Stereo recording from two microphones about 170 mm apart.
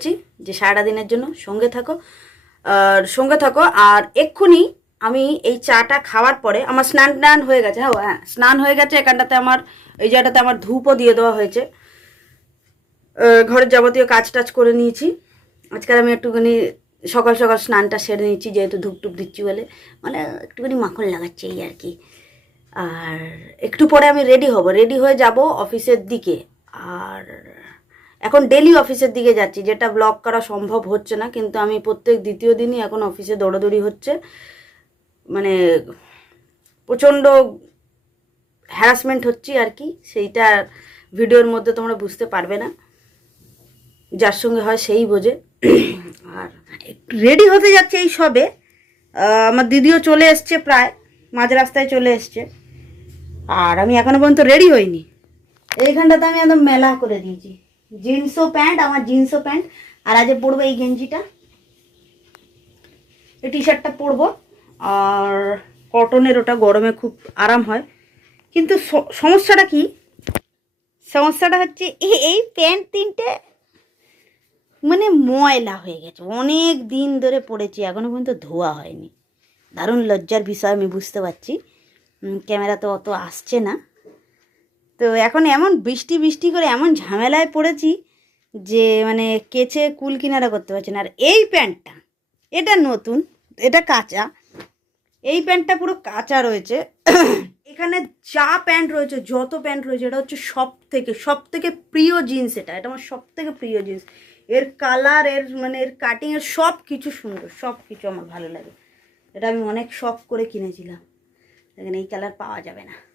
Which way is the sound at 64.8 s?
5° right (ahead or behind).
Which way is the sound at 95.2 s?
5° right (ahead or behind).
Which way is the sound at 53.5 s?
10° right (ahead or behind).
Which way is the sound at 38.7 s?
Centre (ahead or behind).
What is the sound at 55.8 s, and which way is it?
A woman's voice, 20° left (ahead or behind).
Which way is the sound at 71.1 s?
10° right (ahead or behind).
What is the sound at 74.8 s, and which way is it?
Speech, 10° right (ahead or behind).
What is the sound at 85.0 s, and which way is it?
Speech, 10° right (ahead or behind).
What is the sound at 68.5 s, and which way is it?
Speech, 10° right (ahead or behind).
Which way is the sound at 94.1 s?
20° right (ahead or behind).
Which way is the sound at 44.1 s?
5° right (ahead or behind).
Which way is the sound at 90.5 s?
15° right (ahead or behind).